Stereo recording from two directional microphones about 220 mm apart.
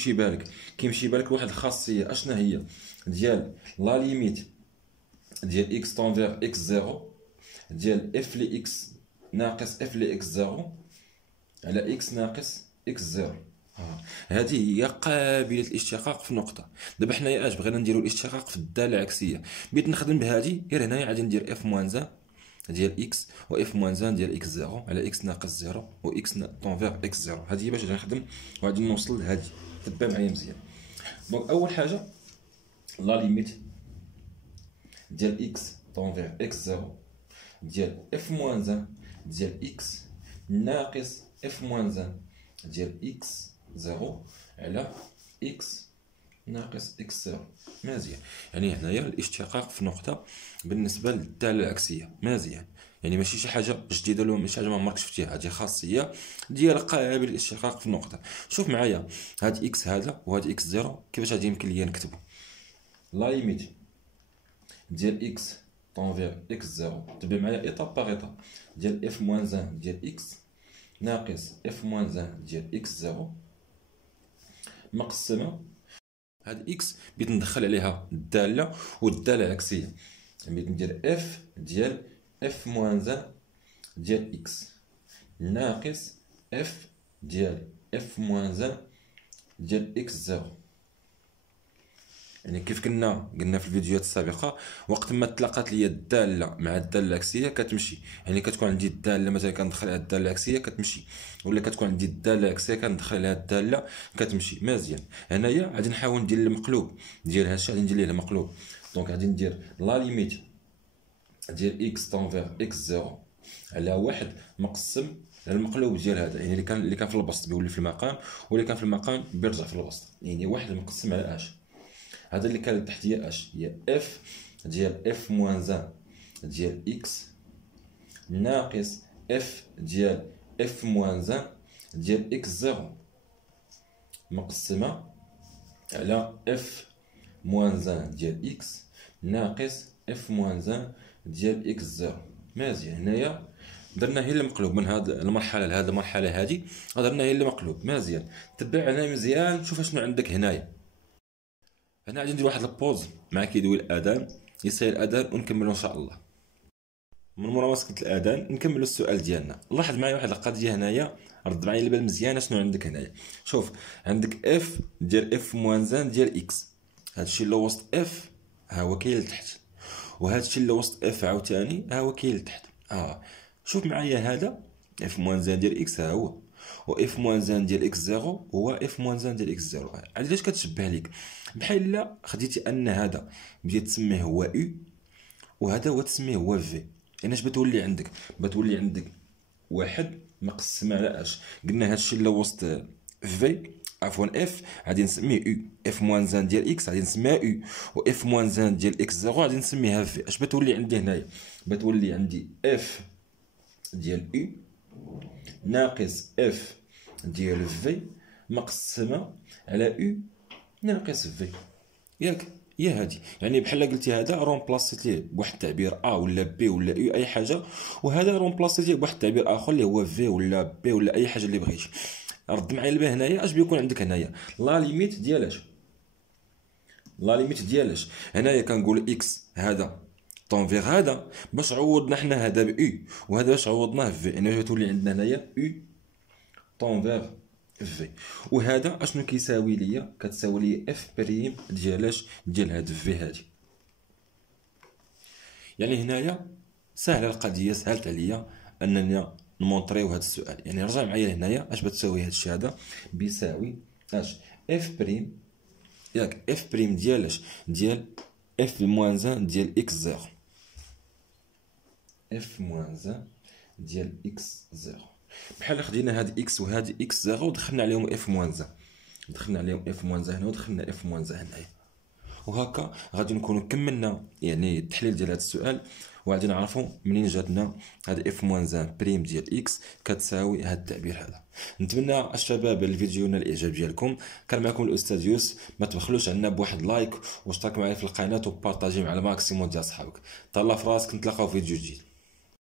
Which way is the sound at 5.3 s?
50° right (ahead or behind).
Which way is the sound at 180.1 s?
45° right (ahead or behind).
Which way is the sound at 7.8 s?
50° right (ahead or behind).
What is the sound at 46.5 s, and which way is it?
Speech, 50° right (ahead or behind).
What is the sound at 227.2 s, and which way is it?
Speech, 55° right (ahead or behind).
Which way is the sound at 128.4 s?
50° right (ahead or behind).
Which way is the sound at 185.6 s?
40° right (ahead or behind).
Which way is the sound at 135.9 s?
50° right (ahead or behind).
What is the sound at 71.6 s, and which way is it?
Speech, 50° right (ahead or behind).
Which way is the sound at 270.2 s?
55° right (ahead or behind).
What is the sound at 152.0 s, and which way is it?
Speech, 45° right (ahead or behind).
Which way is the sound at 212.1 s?
40° right (ahead or behind).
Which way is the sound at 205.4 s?
50° right (ahead or behind).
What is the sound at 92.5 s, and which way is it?
Speech, 55° right (ahead or behind).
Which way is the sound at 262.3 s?
45° right (ahead or behind).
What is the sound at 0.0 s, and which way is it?
Speech, 55° right (ahead or behind).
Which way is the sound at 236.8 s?
50° right (ahead or behind).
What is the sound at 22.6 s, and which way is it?
Speech, 45° right (ahead or behind).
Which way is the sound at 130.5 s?
50° right (ahead or behind).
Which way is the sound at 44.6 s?
45° right (ahead or behind).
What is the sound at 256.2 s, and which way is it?
Speech, 40° right (ahead or behind).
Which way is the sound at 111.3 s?
55° right (ahead or behind).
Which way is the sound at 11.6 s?
50° right (ahead or behind).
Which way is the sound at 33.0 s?
50° right (ahead or behind).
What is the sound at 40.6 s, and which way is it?
Speech, 50° right (ahead or behind).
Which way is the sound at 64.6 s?
50° right (ahead or behind).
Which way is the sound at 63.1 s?
55° right (ahead or behind).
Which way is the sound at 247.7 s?
40° right (ahead or behind).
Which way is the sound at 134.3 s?
50° right (ahead or behind).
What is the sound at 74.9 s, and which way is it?
Speech, 50° right (ahead or behind).